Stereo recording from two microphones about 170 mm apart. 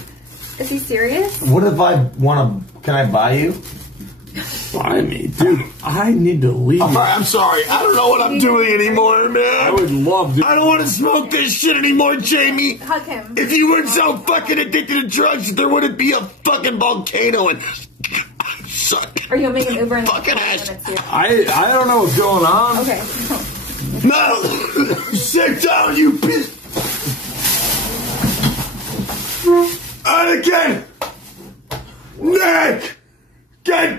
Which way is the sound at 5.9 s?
15° left (ahead or behind).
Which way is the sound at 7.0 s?
30° left (ahead or behind).